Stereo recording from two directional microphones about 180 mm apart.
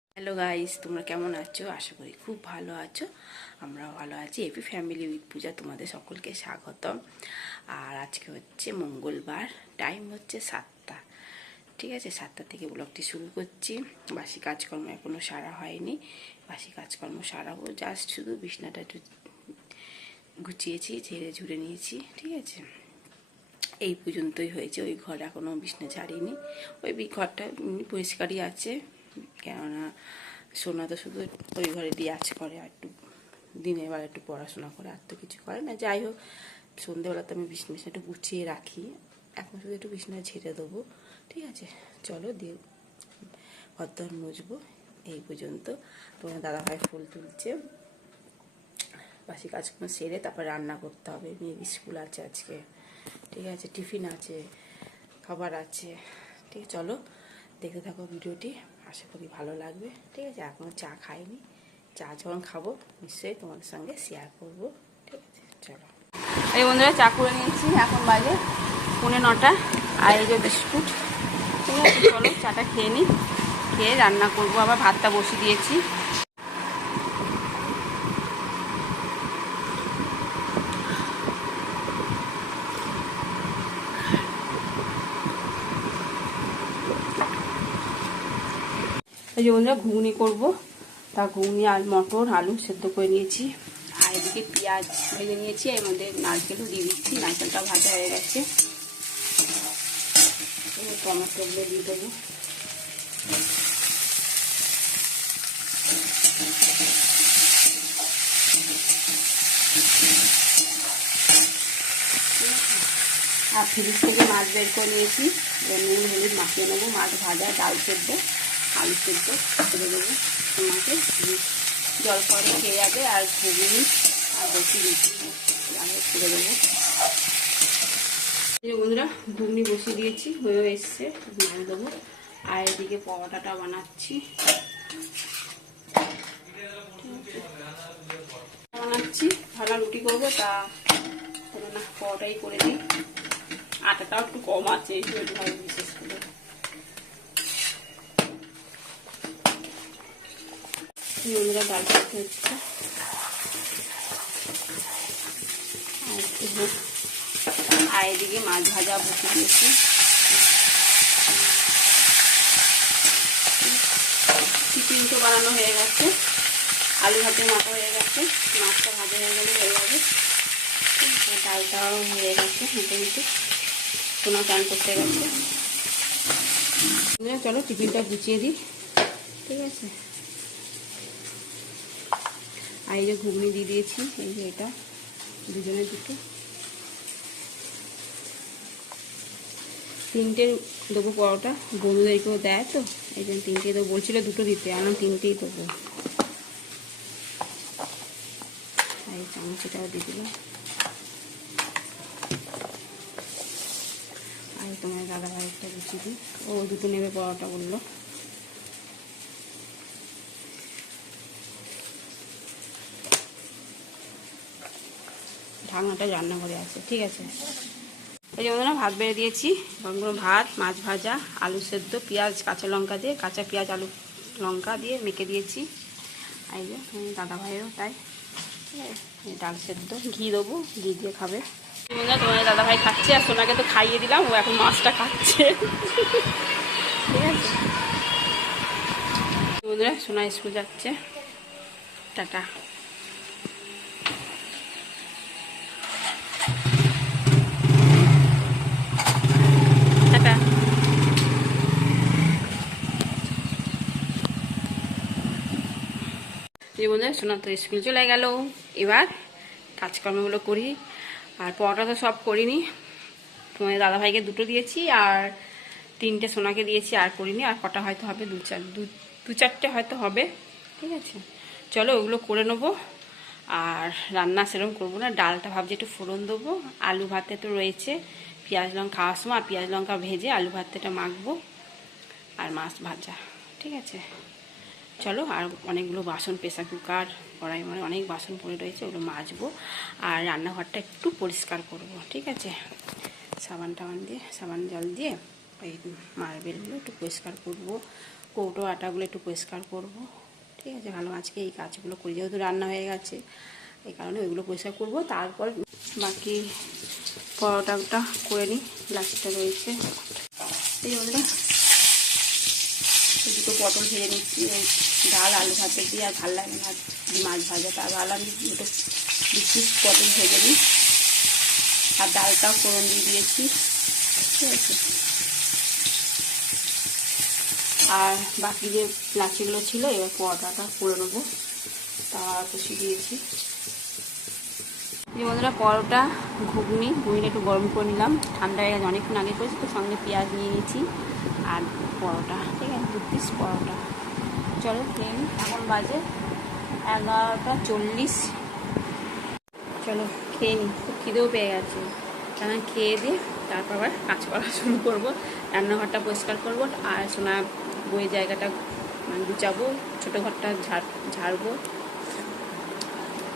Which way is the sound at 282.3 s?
Centre (ahead or behind).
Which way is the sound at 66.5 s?
Centre (ahead or behind).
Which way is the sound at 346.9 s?
10° left (ahead or behind).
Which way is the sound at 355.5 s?
Centre (ahead or behind).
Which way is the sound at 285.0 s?
5° right (ahead or behind).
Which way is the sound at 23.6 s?
Centre (ahead or behind).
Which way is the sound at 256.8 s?
10° right (ahead or behind).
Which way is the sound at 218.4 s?
5° right (ahead or behind).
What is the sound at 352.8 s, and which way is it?
Speech, centre (ahead or behind).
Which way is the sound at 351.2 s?
Centre (ahead or behind).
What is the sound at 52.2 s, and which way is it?
Speech, 10° right (ahead or behind).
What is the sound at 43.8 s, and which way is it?
Speech, 5° right (ahead or behind).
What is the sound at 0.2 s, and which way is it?
Speech, centre (ahead or behind).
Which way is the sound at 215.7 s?
45° left (ahead or behind).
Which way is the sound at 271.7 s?
5° right (ahead or behind).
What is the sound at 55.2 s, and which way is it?
A woman's voice, centre (ahead or behind).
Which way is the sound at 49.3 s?
5° right (ahead or behind).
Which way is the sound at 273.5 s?
5° right (ahead or behind).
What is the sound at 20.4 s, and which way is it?
Speech, 5° left (ahead or behind).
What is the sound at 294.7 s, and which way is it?
A woman's voice, centre (ahead or behind).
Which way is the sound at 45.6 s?
Centre (ahead or behind).